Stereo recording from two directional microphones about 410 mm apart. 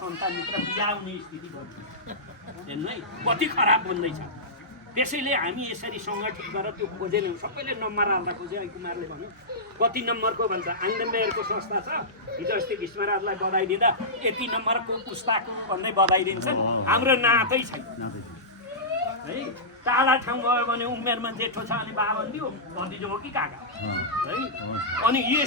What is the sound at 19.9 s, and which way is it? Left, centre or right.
A man's voice, centre.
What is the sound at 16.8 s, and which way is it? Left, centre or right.
A man's voice, centre.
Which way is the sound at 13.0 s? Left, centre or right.
Right.